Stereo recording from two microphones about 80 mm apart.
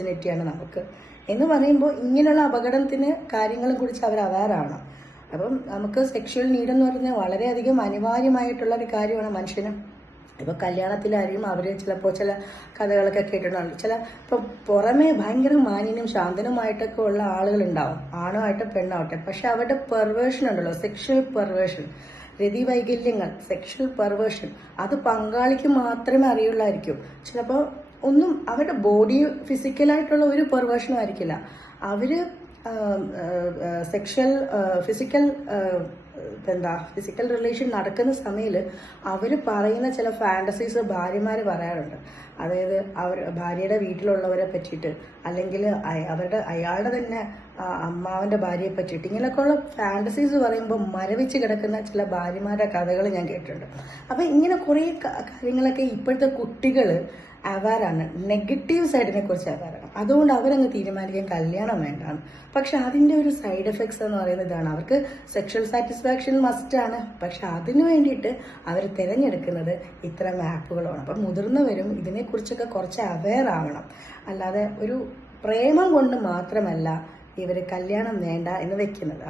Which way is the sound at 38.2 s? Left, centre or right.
Left.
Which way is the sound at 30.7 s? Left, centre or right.
Left.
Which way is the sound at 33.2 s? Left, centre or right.
Left.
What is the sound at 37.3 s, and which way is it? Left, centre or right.
A woman's voice, left.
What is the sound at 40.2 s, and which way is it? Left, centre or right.
A woman's voice, left.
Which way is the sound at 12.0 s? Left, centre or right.
Centre.